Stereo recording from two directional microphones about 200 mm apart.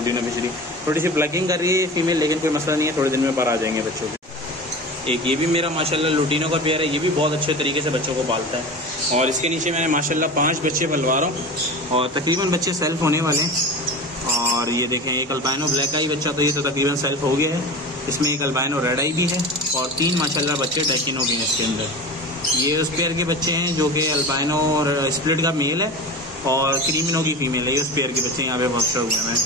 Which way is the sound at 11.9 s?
25° right (ahead or behind).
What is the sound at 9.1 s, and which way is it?
A man's voice, 35° right (ahead or behind).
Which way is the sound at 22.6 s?
20° right (ahead or behind).